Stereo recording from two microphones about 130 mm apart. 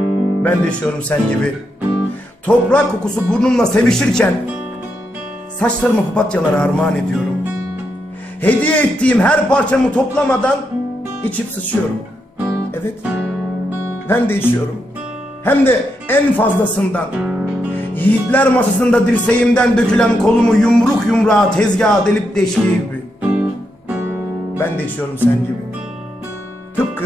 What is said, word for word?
Ben de yaşıyorum sen gibi. Toprak kokusu burnumla sevişirken saçlarımı papatyalara armağan ediyorum. Hediye ettiğim her parçamı toplamadan içip sıçıyorum. Evet, ben de içiyorum. Hem de en fazlasından. Yiğitler masasında dirseğimden dökülen kolumu yumruk yumruğa tezgaha delip deştiği gibi. Ben de içiyorum sen gibi. Tıpkı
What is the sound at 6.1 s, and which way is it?
A man's voice, 5° left (ahead or behind).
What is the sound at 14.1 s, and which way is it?
Speech, 15° left (ahead or behind).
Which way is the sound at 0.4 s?
10° left (ahead or behind).